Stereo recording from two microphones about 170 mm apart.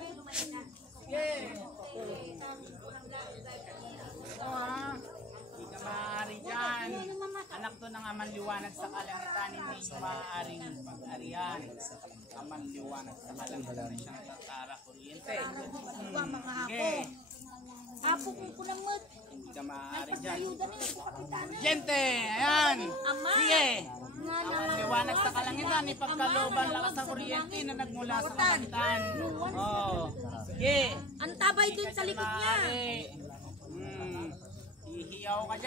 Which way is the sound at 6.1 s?
Centre (ahead or behind).